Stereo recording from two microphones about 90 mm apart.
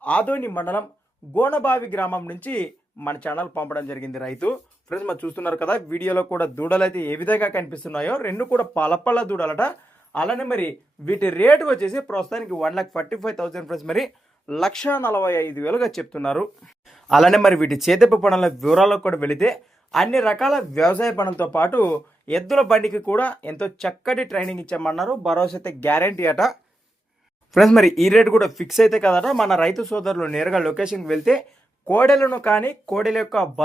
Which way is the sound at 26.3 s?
Centre (ahead or behind).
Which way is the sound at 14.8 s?
25° left (ahead or behind).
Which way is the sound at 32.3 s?
15° left (ahead or behind).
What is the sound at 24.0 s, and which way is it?
Speech, centre (ahead or behind).